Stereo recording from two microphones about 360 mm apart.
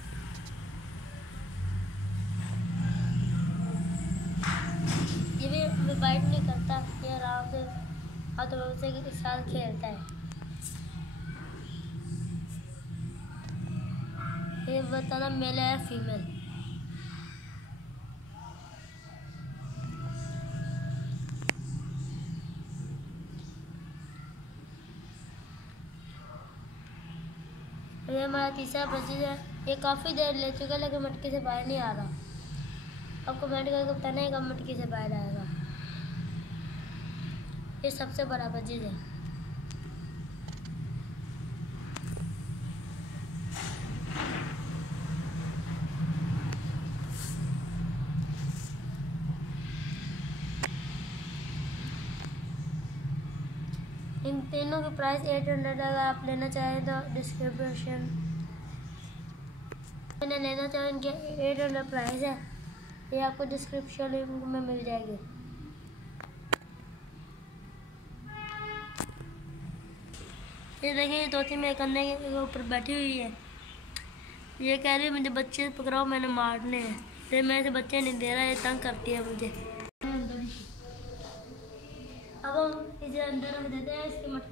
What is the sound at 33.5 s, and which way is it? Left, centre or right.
A woman's voice, left.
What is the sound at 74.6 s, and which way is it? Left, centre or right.
A woman's voice, left.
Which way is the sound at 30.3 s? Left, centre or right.
Left.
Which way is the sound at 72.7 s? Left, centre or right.
Left.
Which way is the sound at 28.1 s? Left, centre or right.
Centre.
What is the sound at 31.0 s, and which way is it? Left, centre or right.
A woman's voice, centre.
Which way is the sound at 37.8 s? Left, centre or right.
Centre.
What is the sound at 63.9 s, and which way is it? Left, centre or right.
A woman's voice, centre.